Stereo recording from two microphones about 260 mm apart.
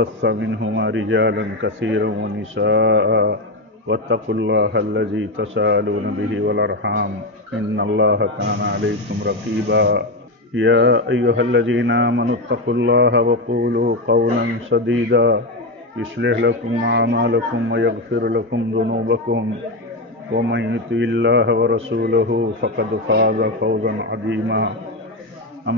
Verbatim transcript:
منهما رجالا كثيرا ونساء واتقوا الله الذي تساءلون به والأرحام إن الله كان عليكم رقيبا يا أيها الذين آمنوا اتقوا الله وقولوا قولا سديدا يصلح لكم أعمالكم ويغفر لكم ذنوبكم ومن يطع الله ورسوله فقد فاز فوزا عظيما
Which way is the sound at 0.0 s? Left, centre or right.
Right.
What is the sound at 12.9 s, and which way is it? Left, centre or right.
Speech, right.